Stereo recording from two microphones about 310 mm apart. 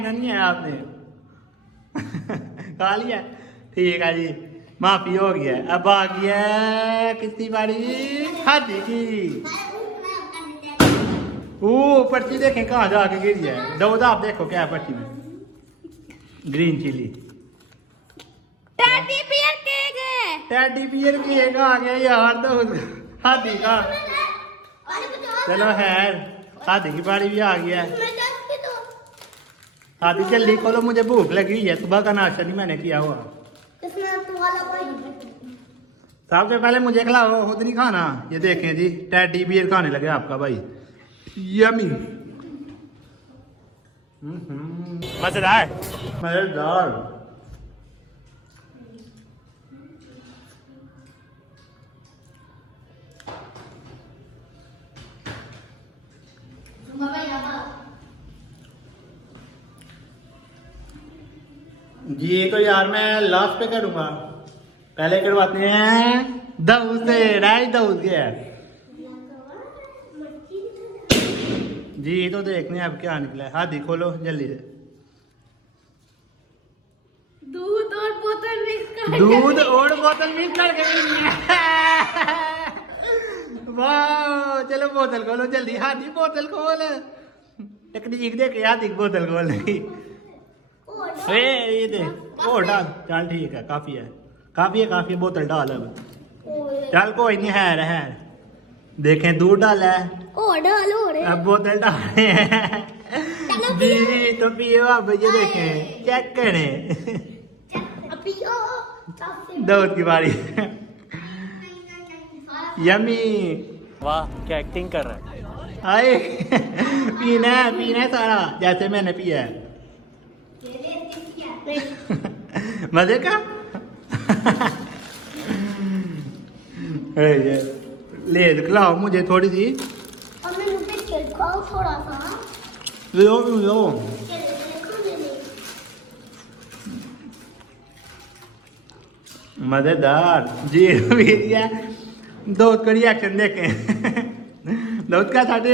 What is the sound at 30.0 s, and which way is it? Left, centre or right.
A man's voice, centre.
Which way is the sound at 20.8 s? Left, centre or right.
Centre.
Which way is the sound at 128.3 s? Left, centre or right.
Centre.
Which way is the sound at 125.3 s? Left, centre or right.
Centre.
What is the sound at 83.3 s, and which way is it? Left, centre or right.
A man's voice, centre.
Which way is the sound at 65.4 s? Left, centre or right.
Left.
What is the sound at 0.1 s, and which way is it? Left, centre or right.
A man's voice, centre.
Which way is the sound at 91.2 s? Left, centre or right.
Centre.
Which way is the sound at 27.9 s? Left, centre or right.
Left.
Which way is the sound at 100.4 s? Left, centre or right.
Left.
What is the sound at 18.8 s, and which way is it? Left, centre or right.
A man's voice, centre.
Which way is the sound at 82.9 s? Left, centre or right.
Centre.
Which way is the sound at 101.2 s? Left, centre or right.
Centre.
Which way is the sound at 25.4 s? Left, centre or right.
Centre.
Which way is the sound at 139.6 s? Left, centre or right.
Centre.